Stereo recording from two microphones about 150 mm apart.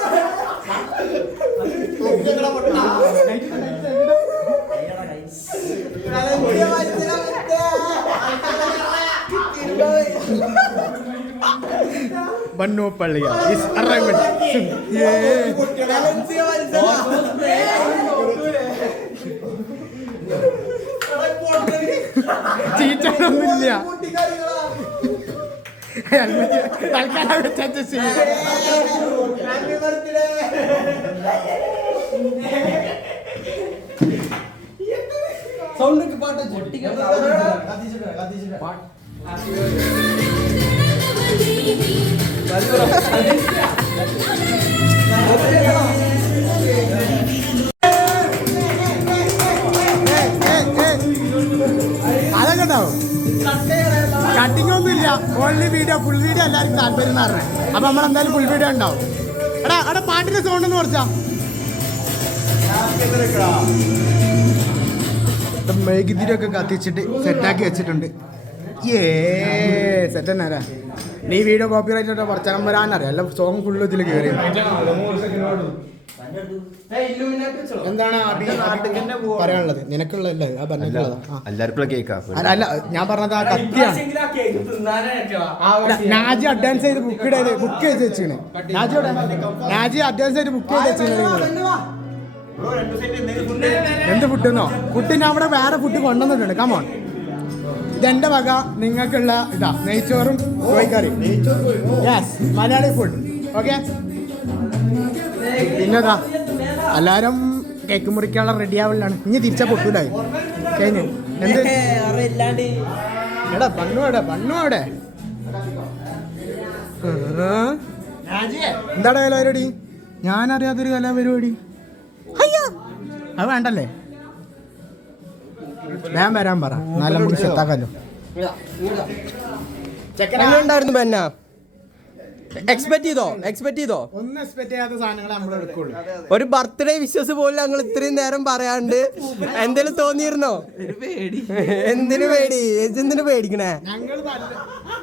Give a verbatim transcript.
बन्नू पड़ गया इस अरेंजमेंट ये चीटा मिल गया तलकाला വെച്ചാ हैप्पी बर्थडे सौंड की पाट झट्टी का गादी से गादी से पाट हैप्पी കട്ടിങ് ഒന്നുമില്ല ഓൺലി വീഡിയോ ഫുൾ വീഡിയോ എല്ലാവർക്കും താല്പര്യം എന്ന് പറഞ്ഞത് അപ്പൊ നമ്മൾ എന്തായാലും ഫുൾ വീഡിയോ ഉണ്ടാവും എടാ അവിടെ പാട്ടിന്റെ സൗണ്ട് എന്ന് കുറച്ചാ മെഴുകുതിരിയൊക്കെ കത്തിച്ചിട്ട് സെറ്റാക്കി വെച്ചിട്ടുണ്ട് ഏ സെറ്റ് തന്നെയാ നീ വീഡിയോ കോപ്പി റൈറ്റ് കുറച്ചനം വരാനറിയാം എല്ലാം സോങ് ഫുള്ള് ഇതിൽ കയറി എന്താണ് പറയാനുള്ളത് നിനക്കുള്ളതല്ലേ ആ പറഞ്ഞുള്ളതാ അല്ല ഞാൻ പറഞ്ഞത് ആ കത്തിയാണ് നാജി അഡ്വാൻസ് ചെയ്ത് ബുക്ക് ചെയ്ത് ബുക്ക് ചെയ്ത് വെച്ചാണ് നാജിയോടെ നാജി അഡ്വാൻസ് ചെയ്ത് ബുക്ക് ചെയ്ത് വെച്ചാണ് എന്ത് ഫുഡെന്നോ ഫുഡിന് അവിടെ വേറെ ഫുഡ് കൊണ്ടുവന്നിട്ടുണ്ട് കമോൺ ഇതെന്റെ വക നിങ്ങൾക്കുള്ള ഇതാ നെയ്ച്ചോറും കോഴിക്കറി യെസ് മലയാളി ഫുഡ് ഓക്കെ പിന്നെതാ എല്ലാരും കേക്ക് മുറിക്കാനുള്ള റെഡി ആവലാണ് ഇനി തിരിച്ചാ പൊട്ടൂലായി കഴിഞ്ഞു എന്ത് എടാ പണ്ണു എവിടെ പണ്ണു എവിടെ എന്താടാ കലാപരിപാടി ഞാനറിയാത്തൊരു കലാപരിപാടി അയ്യോ അത് വേണ്ടല്ലേ ഞാൻ വരാൻ പറ നല്ല മുടി സെത്താക്കാലോ ഉണ്ടായിരുന്നു പെന്ന എക്സ്പെക്ട് ചെയ്തോ എക്സ്പെക്ട് ചെയ്തോ ഒന്നും എക്സ്പെക്ട് ചെയ്യാത്ത സാധനങ്ങൾ നമ്മൾ എടുക്കുള്ളൂ ഒരു ബർത്ത്ഡേ വിശ്വസ് പോലും ഞങ്ങൾ ഇത്രയും നേരം പറയാണ്ട് എന്തെങ്കിലും തോന്നിയിരുന്നോ എന്തിനു പേടി എന്തിനു പേടിക്കണേ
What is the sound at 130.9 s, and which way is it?
Speech, 10° left (ahead or behind).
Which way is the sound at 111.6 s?
90° left.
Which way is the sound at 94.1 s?
15° left (ahead or behind).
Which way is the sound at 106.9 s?
30° right (ahead or behind).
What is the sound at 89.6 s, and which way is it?
Speech, 5° left (ahead or behind).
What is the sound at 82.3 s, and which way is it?
Speech, 20° right (ahead or behind).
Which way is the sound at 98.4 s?
15° left (ahead or behind).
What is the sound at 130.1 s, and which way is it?
A woman's voice, 45° left (ahead or behind).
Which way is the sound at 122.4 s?
20° right (ahead or behind).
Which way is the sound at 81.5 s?
5° left (ahead or behind).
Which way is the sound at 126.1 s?
15° left (ahead or behind).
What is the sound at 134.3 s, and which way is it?
A man's voice, 80° right.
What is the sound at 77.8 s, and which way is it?
A man's voice, 40° right (ahead or behind).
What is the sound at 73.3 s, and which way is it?
A man's voice, 30° left (ahead or behind).